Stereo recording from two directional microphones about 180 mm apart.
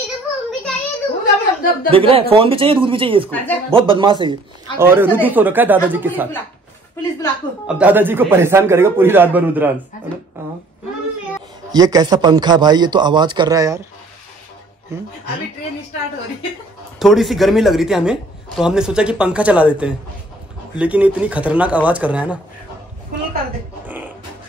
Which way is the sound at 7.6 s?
5° right (ahead or behind).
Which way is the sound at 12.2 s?
25° right (ahead or behind).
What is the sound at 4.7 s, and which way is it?
A man's voice, 10° right (ahead or behind).